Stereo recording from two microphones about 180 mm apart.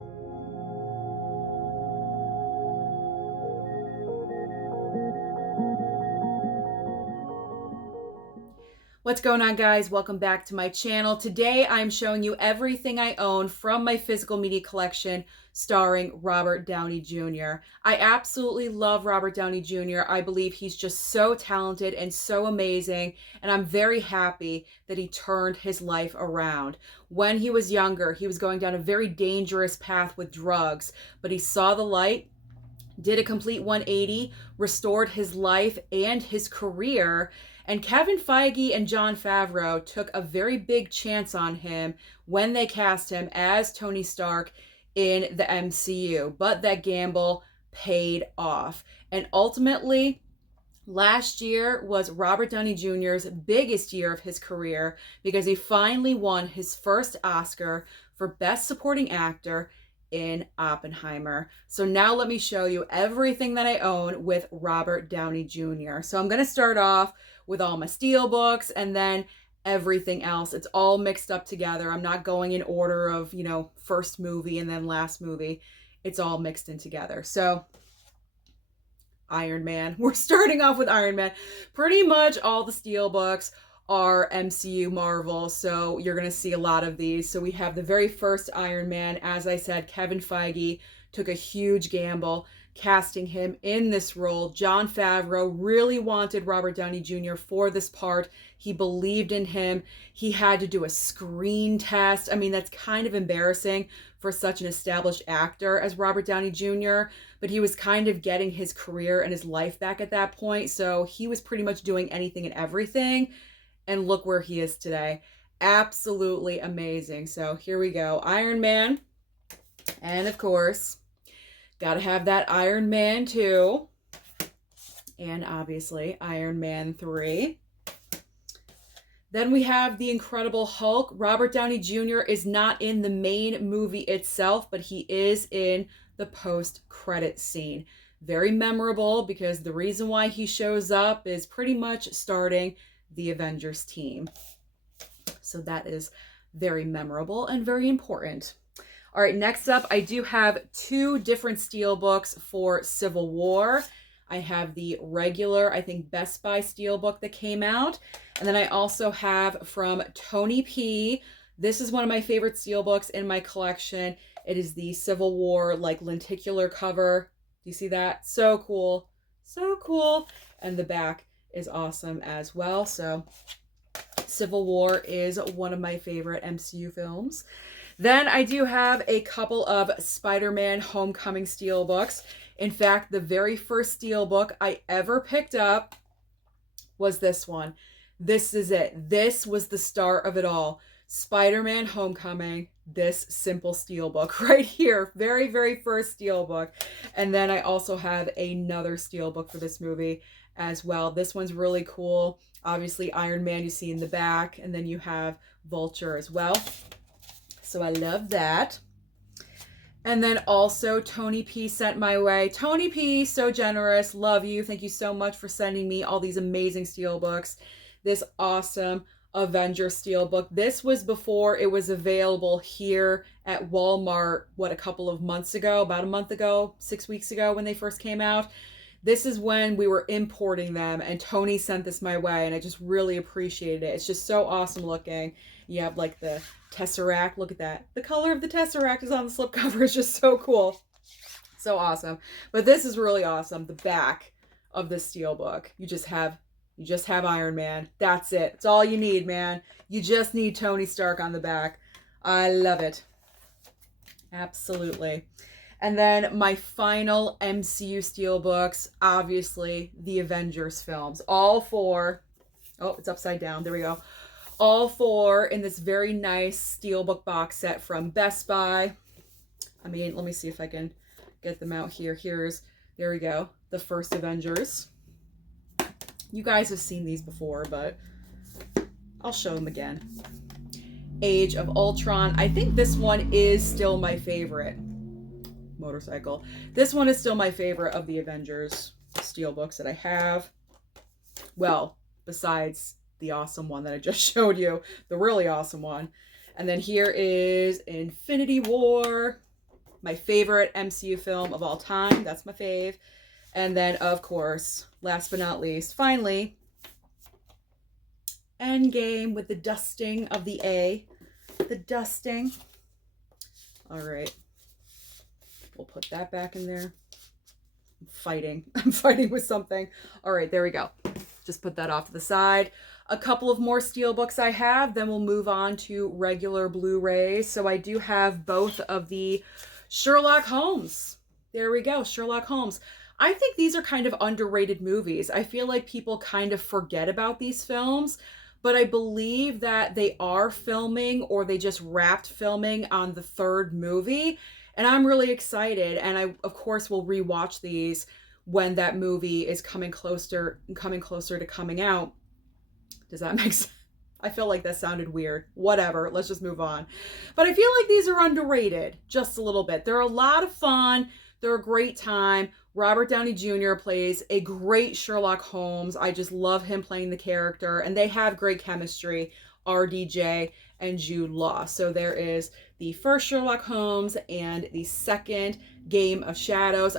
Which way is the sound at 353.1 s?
20° right (ahead or behind).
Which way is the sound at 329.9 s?
20° right (ahead or behind).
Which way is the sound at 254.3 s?
25° right (ahead or behind).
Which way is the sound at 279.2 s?
20° right (ahead or behind).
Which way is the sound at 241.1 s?
Centre (ahead or behind).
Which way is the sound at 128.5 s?
20° right (ahead or behind).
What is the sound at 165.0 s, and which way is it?
Speech, 20° right (ahead or behind).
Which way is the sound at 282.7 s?
20° right (ahead or behind).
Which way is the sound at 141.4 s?
25° right (ahead or behind).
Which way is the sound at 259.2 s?
20° right (ahead or behind).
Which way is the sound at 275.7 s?
40° right (ahead or behind).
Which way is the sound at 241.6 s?
20° right (ahead or behind).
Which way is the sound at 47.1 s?
25° right (ahead or behind).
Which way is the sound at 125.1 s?
20° right (ahead or behind).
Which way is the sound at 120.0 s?
20° right (ahead or behind).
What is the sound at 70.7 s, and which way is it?
Speech, 25° right (ahead or behind).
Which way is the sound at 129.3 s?
20° right (ahead or behind).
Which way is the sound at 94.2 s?
25° right (ahead or behind).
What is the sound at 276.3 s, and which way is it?
Speech, 25° right (ahead or behind).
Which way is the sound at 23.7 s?
20° right (ahead or behind).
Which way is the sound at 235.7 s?
25° right (ahead or behind).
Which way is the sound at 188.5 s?
20° right (ahead or behind).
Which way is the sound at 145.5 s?
20° right (ahead or behind).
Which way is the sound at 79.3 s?
20° right (ahead or behind).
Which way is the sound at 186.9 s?
20° right (ahead or behind).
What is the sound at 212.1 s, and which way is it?
Speech, 20° right (ahead or behind).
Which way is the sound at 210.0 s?
20° right (ahead or behind).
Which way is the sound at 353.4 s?
20° right (ahead or behind).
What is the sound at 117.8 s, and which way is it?
Speech, 20° right (ahead or behind).